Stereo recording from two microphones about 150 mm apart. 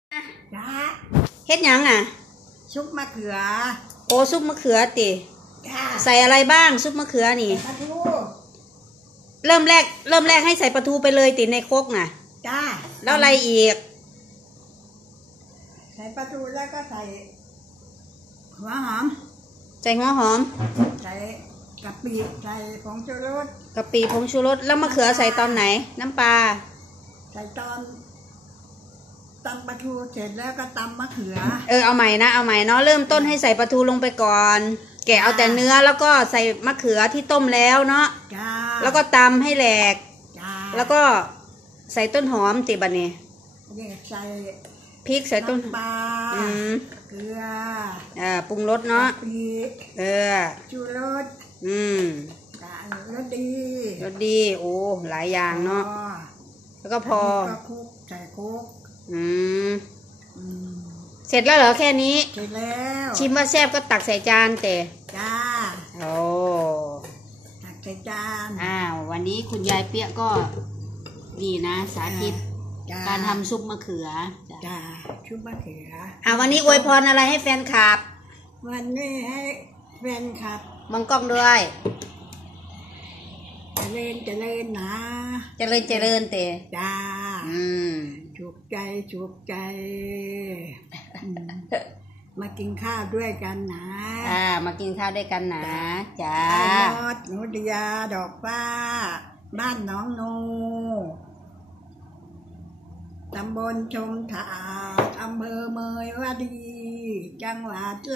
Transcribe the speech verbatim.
เฮ็ดยังอ่ะซุปมะเขือโอ้ซุปมะเขือติใส่อะไรบ้างซุปมะเขือนี่ปลาทูเริ่มแรกเริ่มแรกให้ใส่ปลาทูไปเลยติในโคกน่ะจ้าแล้วอะไรอีกใส่ปลาทูแล้วก็ใส่หัวหอมใส่หัวหอมใส่กะปิใส่ผงชูรสกะปิผงชูรสแล้วมะเขือใส่ตอนไหนน้ำปลาใส่ตอนตำปลาทูเสร็จแล้วก็ตำมะเขือเออเอาใหม่นะเอาใหม่เนาะเริ่มต้นให้ใส่ปลาทูลงไปก่อนแกะเอาแต่เนื้อแล้วก็ใส่มะเขือที่ต้มแล้วเนาะแล้วก็ตำให้แหลกแล้วก็ใส่ต้นหอมติบันนี่ใส่พริกใส่ต้นปลาเกลืออ่าปรุงรสเนาะเออชูรสอืมรสดีรสดีโอ้หลายอย่างเนาะแล้วก็พอคุกใส่คุกอืมเสร็จแล้วเหรอแค่นี้เสร็จแล้วชิมว่าแซ่บก็ตักใส่จานแต่จ้าโอ้ตักใส่จานอ้าววันนี้คุณยายเปี้ยก็นี่นะสาธิตการทำซุปมะเขือจ้าซุปมะเขืออ่าวันนี้อวยพรอะไรให้แฟนคลับวันนี้ให้แฟนคลับมองกล้องด้วยเจริญเจริญนะเจริญเจริญเตะจ้าอืมถูกใจถูกใจมากินข้าวด้วยกันนะอ่ามากินข้าวด้วยกันนะจ้ามอดหนูเดียดอกฟ้าบ้านหนองนูตำบลชมถาดอำเภอเมยวดีจังหวัด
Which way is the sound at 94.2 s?
15° left (ahead or behind).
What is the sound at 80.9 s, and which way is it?
A woman's voice, 10° left (ahead or behind).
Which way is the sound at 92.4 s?
10° right (ahead or behind).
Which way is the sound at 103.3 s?
5° right (ahead or behind).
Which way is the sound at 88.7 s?
10° right (ahead or behind).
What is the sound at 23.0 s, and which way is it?
A woman's voice, 15° right (ahead or behind).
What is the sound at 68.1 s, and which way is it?
Speech, centre (ahead or behind).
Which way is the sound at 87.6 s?
5° left (ahead or behind).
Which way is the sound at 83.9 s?
10° right (ahead or behind).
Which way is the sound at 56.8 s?
Centre (ahead or behind).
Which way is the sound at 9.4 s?
Centre (ahead or behind).